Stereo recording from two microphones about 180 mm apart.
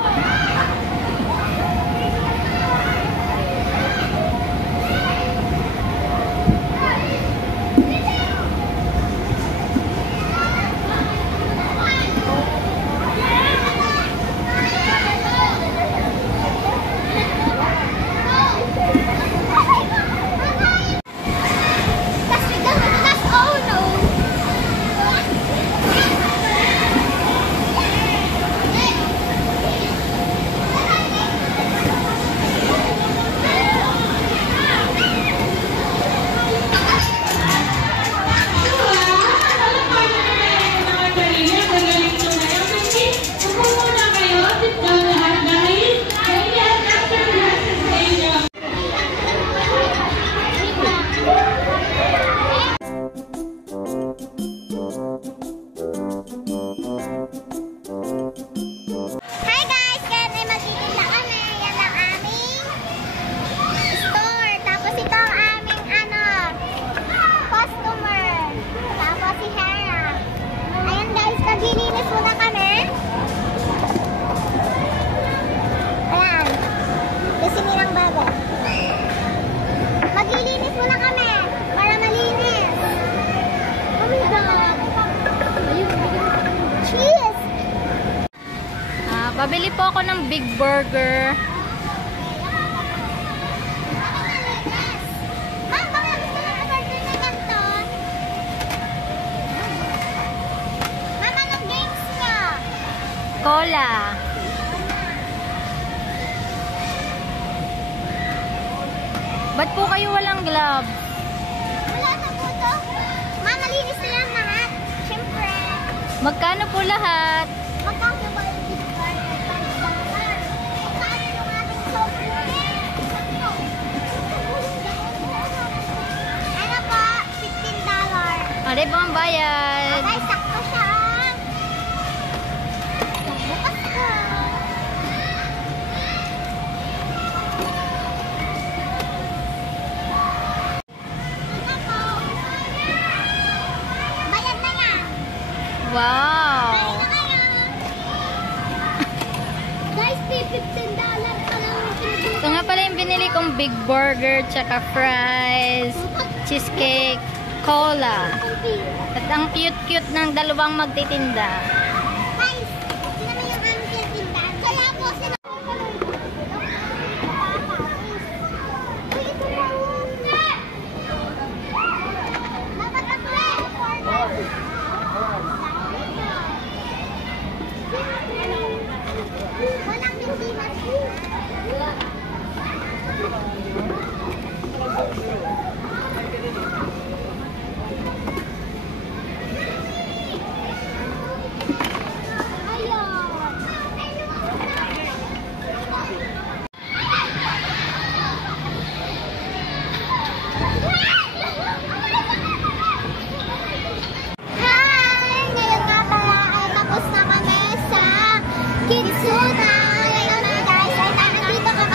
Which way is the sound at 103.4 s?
10° right (ahead or behind).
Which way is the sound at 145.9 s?
Centre (ahead or behind).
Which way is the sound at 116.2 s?
Centre (ahead or behind).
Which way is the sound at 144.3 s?
30° left (ahead or behind).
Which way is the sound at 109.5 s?
15° right (ahead or behind).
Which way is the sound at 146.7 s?
30° left (ahead or behind).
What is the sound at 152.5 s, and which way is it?
Speech, centre (ahead or behind).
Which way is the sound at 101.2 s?
40° left (ahead or behind).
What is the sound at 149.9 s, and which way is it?
Children playing, 30° left (ahead or behind).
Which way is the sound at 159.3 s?
Centre (ahead or behind).